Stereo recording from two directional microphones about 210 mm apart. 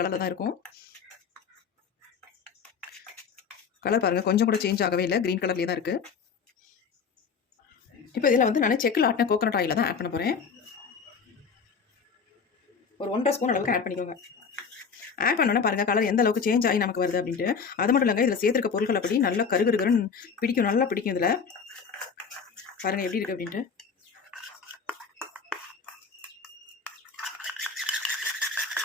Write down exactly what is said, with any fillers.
கலரில் தான் இருக்கும். கலர் பாருங்கள், கொஞ்சம் கூட சேஞ்ச் ஆகவே இல்லை, க்ரீன் கலர்லேயே தான் இருக்குது. இப்போ இதில் வந்து நான் செக்கில் ஆட்டின கோகோனட் ஆயிலை தான் ஆட் பண்ண போகிறேன். ஒரு ஒன்றரை ஸ்பூன் அளவுக்கு ஆட் பண்ணிக்கோங்க. ஆட் பண்ணோன்னா பாருங்கள் கலர் எந்த அளவுக்கு சேஞ்ச் ஆகி நமக்கு வருது அப்படின்ட்டு. அது மட்டும் இல்லைங்க, இதில் சேர்த்துருக்க பொருட்கள் அப்படி நல்லா கருகருகருன்னு பிடிக்கும், நல்லா பிடிக்கும். இதில் பாருங்கள் எப்படி இருக்குது அப்படின்ட்டு.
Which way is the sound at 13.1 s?
30° left (ahead or behind).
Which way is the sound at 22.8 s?
45° left (ahead or behind).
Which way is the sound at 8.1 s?
40° left (ahead or behind).